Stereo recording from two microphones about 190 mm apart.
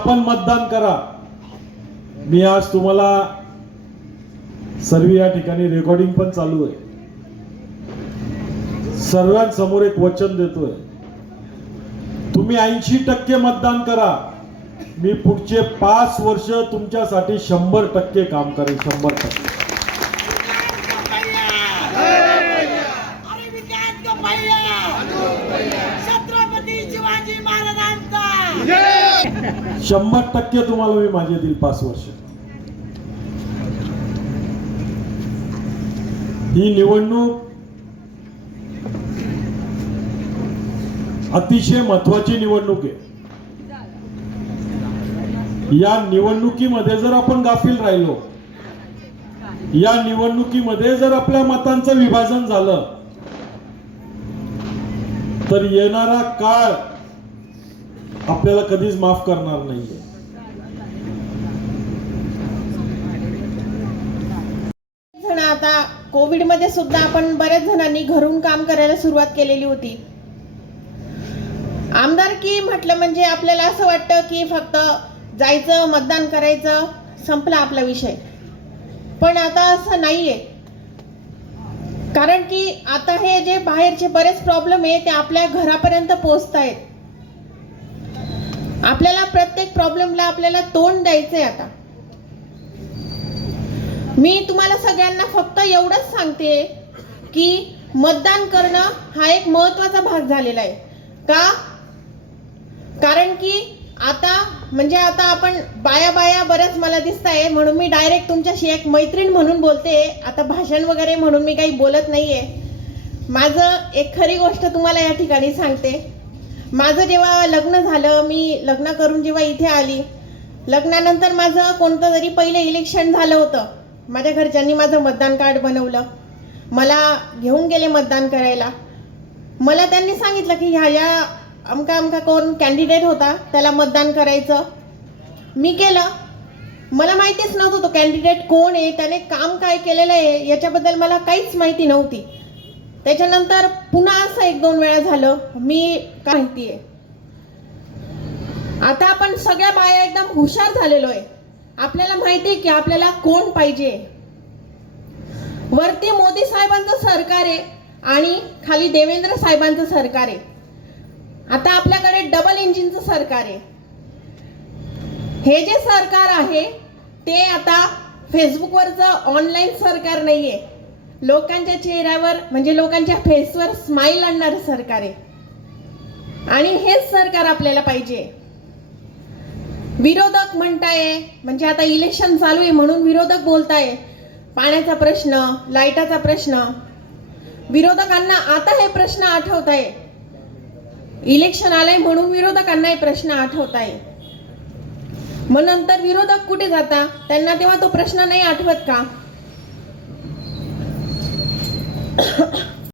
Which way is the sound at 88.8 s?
40° left (ahead or behind).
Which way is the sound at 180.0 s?
50° left (ahead or behind).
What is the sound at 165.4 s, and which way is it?
A woman's voice, 50° left (ahead or behind).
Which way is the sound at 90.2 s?
45° left (ahead or behind).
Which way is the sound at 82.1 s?
40° left (ahead or behind).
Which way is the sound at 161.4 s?
50° left (ahead or behind).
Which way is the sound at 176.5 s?
50° left (ahead or behind).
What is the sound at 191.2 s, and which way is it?
A woman's voice, 50° left (ahead or behind).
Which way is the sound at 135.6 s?
45° left (ahead or behind).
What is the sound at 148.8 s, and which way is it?
A woman's voice, 50° left (ahead or behind).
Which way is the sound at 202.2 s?
50° left (ahead or behind).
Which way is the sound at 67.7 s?
40° left (ahead or behind).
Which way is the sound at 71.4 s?
40° left (ahead or behind).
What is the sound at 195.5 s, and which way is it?
A woman's voice, 50° left (ahead or behind).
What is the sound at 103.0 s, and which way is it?
A child's voice, 45° left (ahead or behind).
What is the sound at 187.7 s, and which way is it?
A woman's voice, 45° left (ahead or behind).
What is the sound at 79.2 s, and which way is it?
A woman's voice, 40° left (ahead or behind).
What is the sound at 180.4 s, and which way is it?
A woman's voice, 50° left (ahead or behind).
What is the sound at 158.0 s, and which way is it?
A woman's voice, 50° left (ahead or behind).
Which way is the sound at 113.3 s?
45° left (ahead or behind).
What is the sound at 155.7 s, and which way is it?
A woman's voice, 50° left (ahead or behind).